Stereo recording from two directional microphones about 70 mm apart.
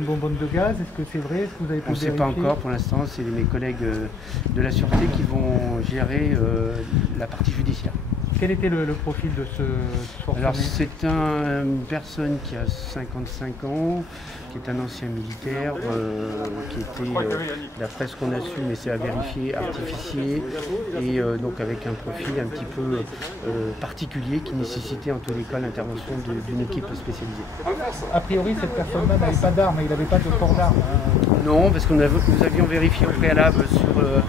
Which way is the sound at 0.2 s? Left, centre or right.
Left.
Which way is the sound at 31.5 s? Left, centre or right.
Centre.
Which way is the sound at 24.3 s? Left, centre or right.
Centre.